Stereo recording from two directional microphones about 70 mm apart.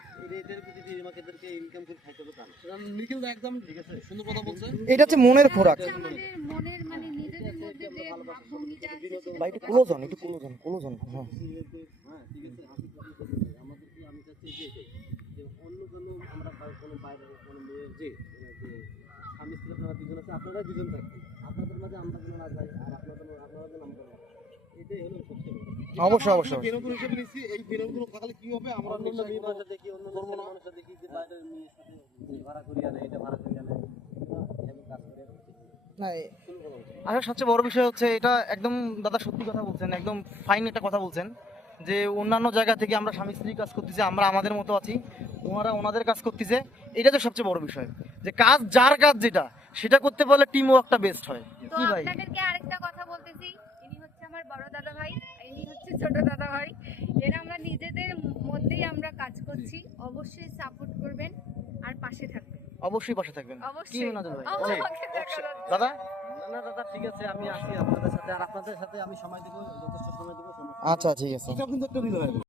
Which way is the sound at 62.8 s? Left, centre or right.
Centre.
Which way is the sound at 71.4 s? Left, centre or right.
Right.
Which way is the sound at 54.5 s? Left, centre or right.
Right.